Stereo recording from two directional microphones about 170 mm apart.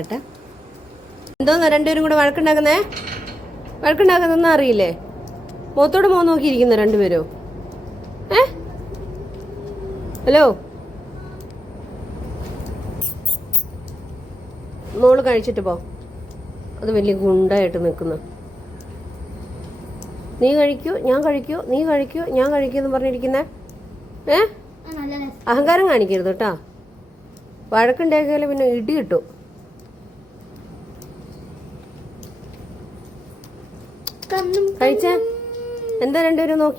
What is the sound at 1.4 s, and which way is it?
A woman's voice, centre (ahead or behind).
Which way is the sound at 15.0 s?
5° left (ahead or behind).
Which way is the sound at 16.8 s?
5° left (ahead or behind).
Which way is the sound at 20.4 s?
5° left (ahead or behind).